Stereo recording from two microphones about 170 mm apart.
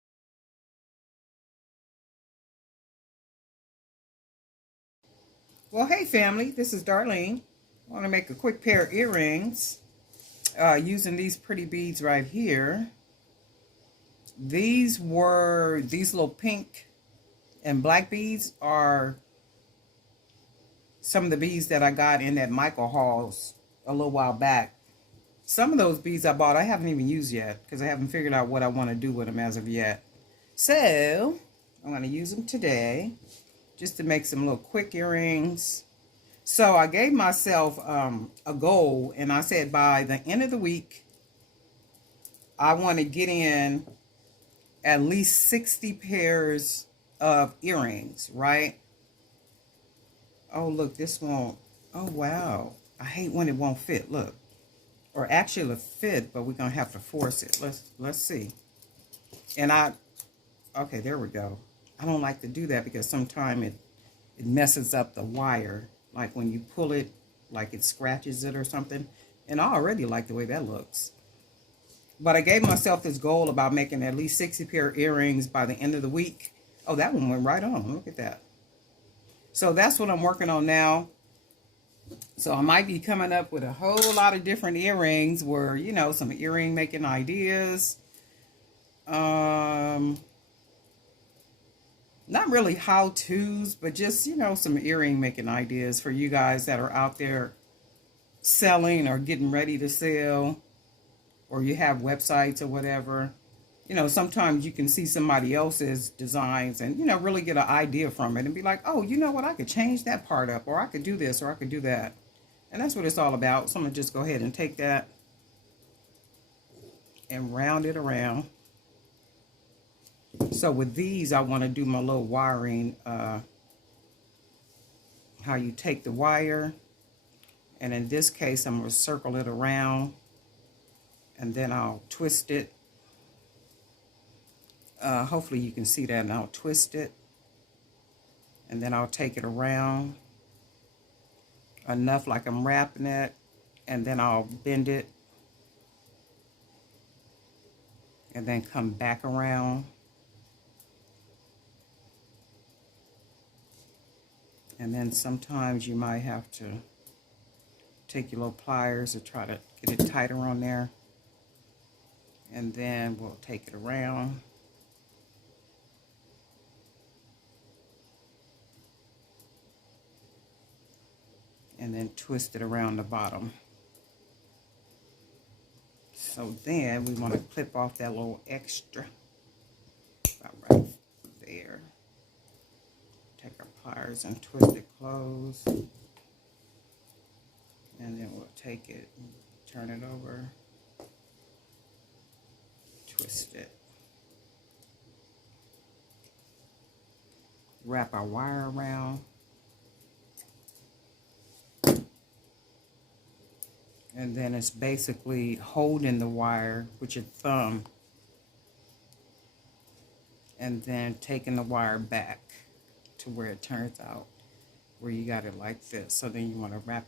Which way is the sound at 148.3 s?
50° left (ahead or behind).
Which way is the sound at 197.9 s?
45° left (ahead or behind).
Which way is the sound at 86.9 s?
50° left (ahead or behind).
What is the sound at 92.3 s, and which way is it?
Speech, 50° left (ahead or behind).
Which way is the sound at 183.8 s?
45° left (ahead or behind).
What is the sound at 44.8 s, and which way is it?
Speech, 50° left (ahead or behind).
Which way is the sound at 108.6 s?
50° left (ahead or behind).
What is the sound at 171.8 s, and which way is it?
Speech, 50° left (ahead or behind).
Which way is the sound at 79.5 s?
50° left (ahead or behind).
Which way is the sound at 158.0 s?
50° left (ahead or behind).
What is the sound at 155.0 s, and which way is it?
Speech, 50° left (ahead or behind).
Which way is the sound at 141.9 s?
50° left (ahead or behind).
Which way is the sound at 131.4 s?
50° left (ahead or behind).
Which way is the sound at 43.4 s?
50° left (ahead or behind).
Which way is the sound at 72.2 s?
50° left (ahead or behind).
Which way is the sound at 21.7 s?
50° left (ahead or behind).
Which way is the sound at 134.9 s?
50° left (ahead or behind).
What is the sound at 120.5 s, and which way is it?
Speech, 50° left (ahead or behind).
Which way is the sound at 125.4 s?
55° left (ahead or behind).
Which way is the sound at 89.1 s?
50° left (ahead or behind).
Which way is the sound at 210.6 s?
50° left (ahead or behind).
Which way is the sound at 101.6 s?
50° left (ahead or behind).